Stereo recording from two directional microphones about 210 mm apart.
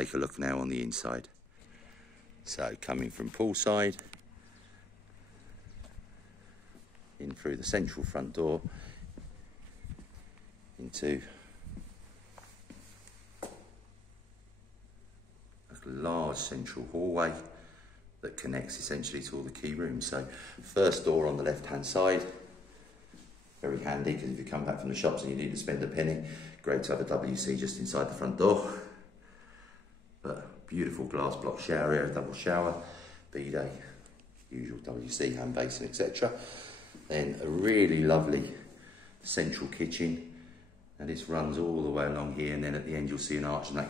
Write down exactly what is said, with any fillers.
Take a look now on the inside. So coming from poolside, in through the central front door, into a large central hallway that connects essentially to all the key rooms. So first door on the left hand side, very handy because if you come back from the shops and you need to spend a penny, great to have a W C just inside the front door. But beautiful glass block shower area, double shower, bidet, usual W C, hand basin, et cetera. Then a really lovely central kitchen, and this runs all the way along here, and then at the end you'll see an arch, and that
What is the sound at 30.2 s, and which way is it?
Speech, 5° right (ahead or behind).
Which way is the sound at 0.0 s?
5° right (ahead or behind).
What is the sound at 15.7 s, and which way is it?
Speech, 10° right (ahead or behind).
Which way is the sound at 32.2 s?
15° right (ahead or behind).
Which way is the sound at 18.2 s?
15° right (ahead or behind).